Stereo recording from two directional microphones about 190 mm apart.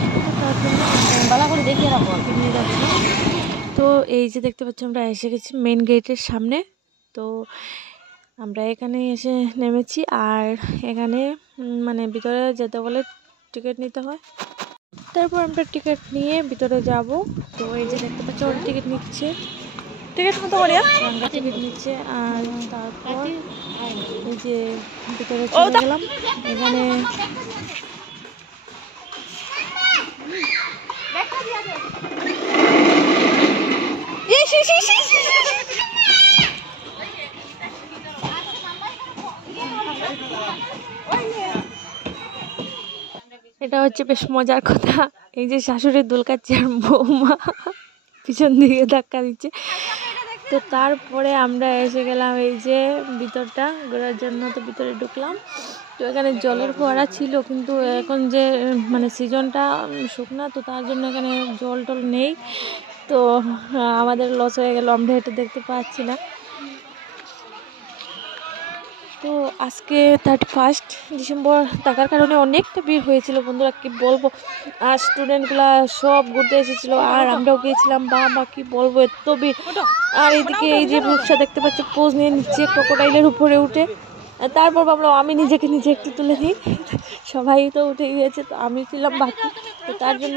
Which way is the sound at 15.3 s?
45° right (ahead or behind).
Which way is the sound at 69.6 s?
45° right (ahead or behind).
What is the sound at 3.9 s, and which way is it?
Speech, 45° right (ahead or behind).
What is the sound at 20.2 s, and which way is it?
A woman's voice, 10° left (ahead or behind).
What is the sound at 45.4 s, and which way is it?
Speech, 45° right (ahead or behind).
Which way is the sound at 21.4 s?
30° right (ahead or behind).